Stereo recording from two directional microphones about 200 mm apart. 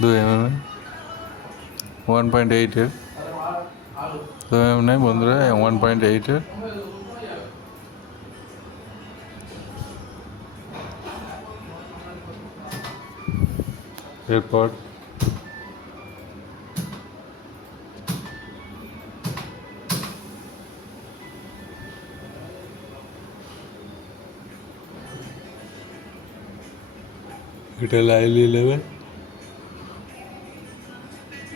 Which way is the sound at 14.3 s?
30° left (ahead or behind).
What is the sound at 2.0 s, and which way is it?
Speech, 60° left (ahead or behind).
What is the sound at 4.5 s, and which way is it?
Speech, 55° left (ahead or behind).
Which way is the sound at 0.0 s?
55° left (ahead or behind).